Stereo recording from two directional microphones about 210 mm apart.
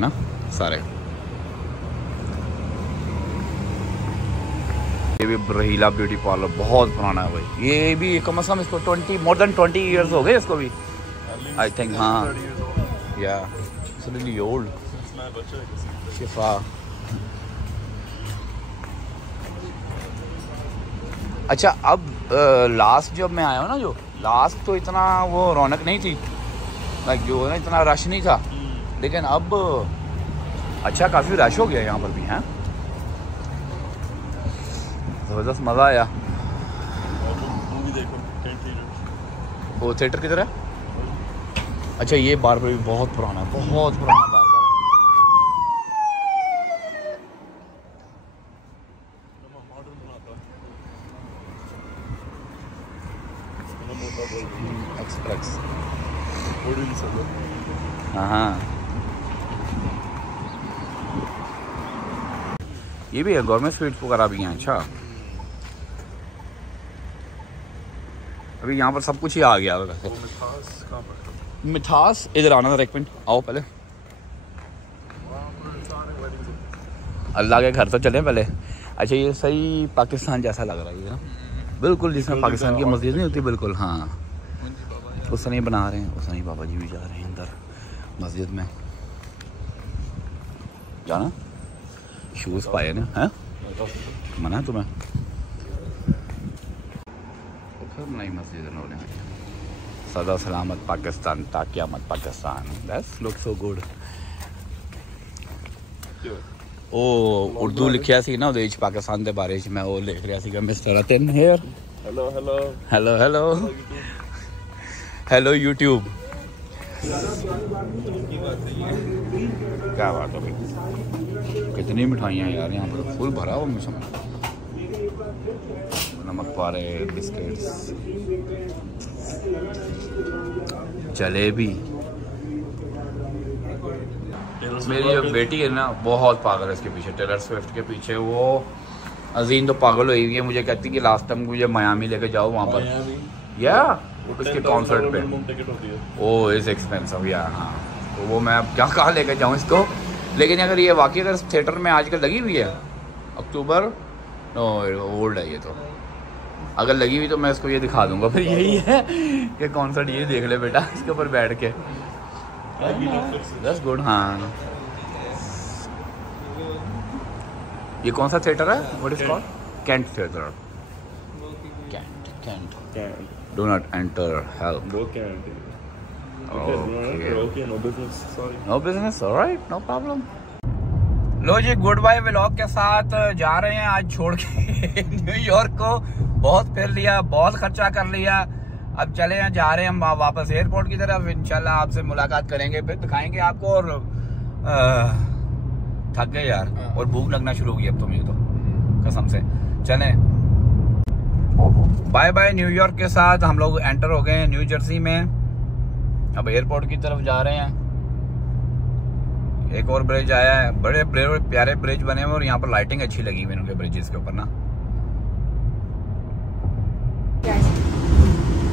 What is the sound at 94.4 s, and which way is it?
Speech, 10° left (ahead or behind).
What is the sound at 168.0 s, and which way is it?
A man's voice, 5° left (ahead or behind).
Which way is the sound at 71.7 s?
35° left (ahead or behind).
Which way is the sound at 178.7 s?
10° left (ahead or behind).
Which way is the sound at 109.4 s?
20° left (ahead or behind).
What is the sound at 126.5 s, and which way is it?
Speech, 10° left (ahead or behind).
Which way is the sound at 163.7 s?
5° left (ahead or behind).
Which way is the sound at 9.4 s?
5° left (ahead or behind).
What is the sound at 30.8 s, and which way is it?
Speech, 10° left (ahead or behind).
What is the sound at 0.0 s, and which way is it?
Speech, 25° left (ahead or behind).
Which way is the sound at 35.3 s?
10° left (ahead or behind).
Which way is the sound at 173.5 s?
15° left (ahead or behind).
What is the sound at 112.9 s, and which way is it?
Speech, 35° left (ahead or behind).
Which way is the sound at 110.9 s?
45° left (ahead or behind).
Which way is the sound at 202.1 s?
10° left (ahead or behind).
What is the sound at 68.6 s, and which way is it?
Speech, 15° left (ahead or behind).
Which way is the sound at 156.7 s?
20° left (ahead or behind).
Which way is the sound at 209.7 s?
15° left (ahead or behind).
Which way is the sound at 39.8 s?
15° left (ahead or behind).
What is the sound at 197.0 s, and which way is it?
Speech, 5° left (ahead or behind).